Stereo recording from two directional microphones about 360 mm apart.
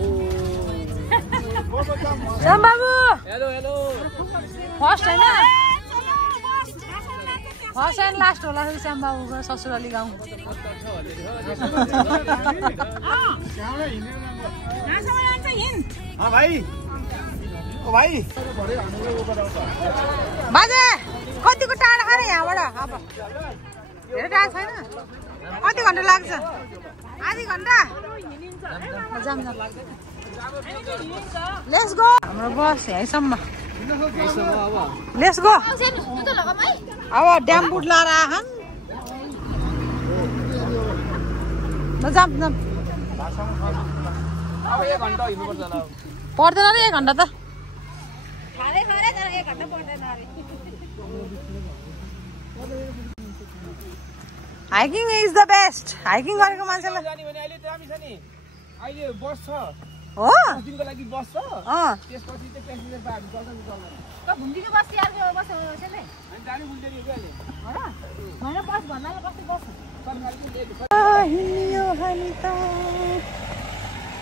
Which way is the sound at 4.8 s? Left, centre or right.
Centre.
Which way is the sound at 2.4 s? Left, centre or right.
Centre.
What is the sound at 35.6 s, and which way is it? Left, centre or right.
Speech, centre.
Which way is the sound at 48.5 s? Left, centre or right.
Centre.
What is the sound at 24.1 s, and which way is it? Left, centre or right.
Speech, centre.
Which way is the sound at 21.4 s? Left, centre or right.
Centre.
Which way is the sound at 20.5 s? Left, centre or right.
Centre.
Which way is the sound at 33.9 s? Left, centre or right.
Right.